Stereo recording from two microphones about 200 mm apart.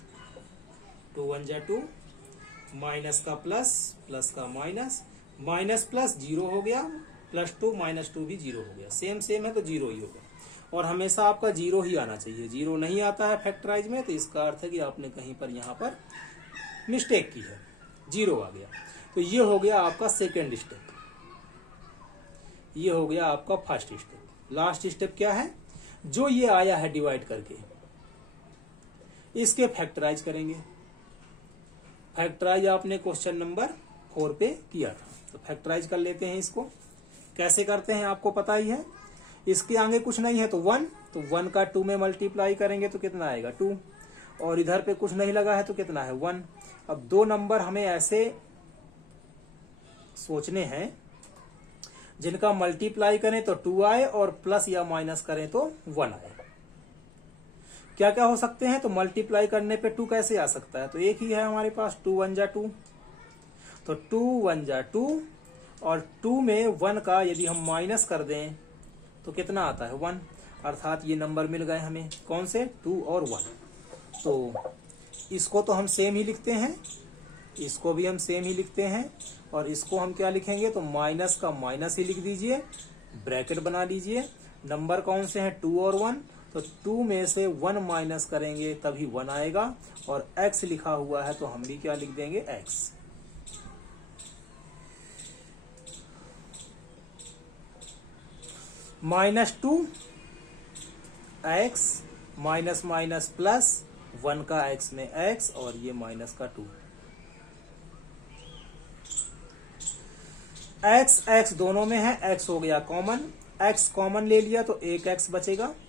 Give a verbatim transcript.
To one जा to, minus का plus, plus का माइनस, माइनस प्लस जीरो हो गया, प्लस टू माइनस टू भी जीरो हो गया, सेम सेम है तो जीरो ही होगा। और हमेशा आपका जीरो ही आना चाहिए, जीरो नहीं आता है फैक्टराइज में तो इसका अर्थ है कि आपने कहीं पर यहाँ पर मिस्टेक की है, जीरो आ गया। तो ये हो गया आपका सेकेंड स्टेप, ये हो गया आपका फर्स्ट स्टेप। लास्ट स्टेप क्या है, जो ये आया है डिवाइड करके इसके फैक्टराइज करेंगे। फैक्टराइज आपने क्वेश्चन नंबर फोर पे किया था, तो फैक्टराइज कर लेते हैं इसको। कैसे करते हैं आपको पता ही है, इसके आगे कुछ नहीं है तो वन, तो वन का टू में मल्टीप्लाई करेंगे तो कितना आएगा टू, और इधर पे कुछ नहीं लगा है तो कितना है वन। अब दो नंबर हमें ऐसे सोचने हैं जिनका मल्टीप्लाई करें तो टू आए और प्लस या माइनस करें तो वन आए। क्या क्या हो सकते हैं, तो मल्टीप्लाई करने पे टू कैसे आ सकता है, तो एक ही है हमारे पास, टू वन जा टू, तो टू वन जा टू, और टू में वन का यदि हम माइनस कर दें तो कितना आता है वन, अर्थात ये नंबर मिल गए हमें, कौन से, टू और वन। तो इसको तो हम सेम ही लिखते हैं, इसको भी हम सेम ही लिखते हैं, और इसको हम क्या लिखेंगे, तो माइनस का माइनस ही लिख दीजिए, ब्रैकेट बना लीजिए। नंबर कौन से हैं, टू और वन, तो टू में से वन माइनस करेंगे तभी वन आएगा, और एक्स लिखा हुआ है तो हम भी क्या लिख देंगे, x. Minus two x, minus minus plus, one का एक्स में एक्स, और ये माइनस का टू, एक्स एक्स दोनों में है, एक्स हो गया कॉमन, एक्स कॉमन ले लिया तो एक एक्स बचेगा,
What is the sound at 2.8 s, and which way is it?
Speech, 35° right (ahead or behind).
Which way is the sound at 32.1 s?
25° right (ahead or behind).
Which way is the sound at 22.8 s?
25° right (ahead or behind).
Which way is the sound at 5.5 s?
35° right (ahead or behind).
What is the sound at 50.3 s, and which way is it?
Speech, 10° right (ahead or behind).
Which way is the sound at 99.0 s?
15° right (ahead or behind).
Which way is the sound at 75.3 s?
20° right (ahead or behind).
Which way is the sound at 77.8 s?
15° right (ahead or behind).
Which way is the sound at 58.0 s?
10° right (ahead or behind).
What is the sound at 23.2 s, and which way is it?
Speech, 30° right (ahead or behind).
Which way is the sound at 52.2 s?
10° right (ahead or behind).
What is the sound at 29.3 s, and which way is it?
Speech, 25° right (ahead or behind).